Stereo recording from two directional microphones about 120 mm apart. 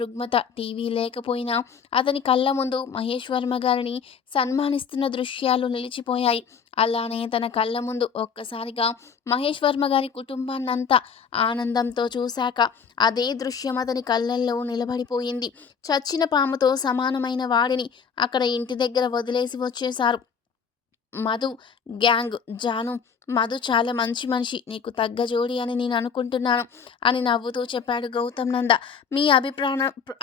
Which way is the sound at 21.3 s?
40° left (ahead or behind).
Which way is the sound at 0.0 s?
50° left (ahead or behind).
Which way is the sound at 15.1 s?
35° left (ahead or behind).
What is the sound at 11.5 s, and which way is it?
A woman's voice, 35° left (ahead or behind).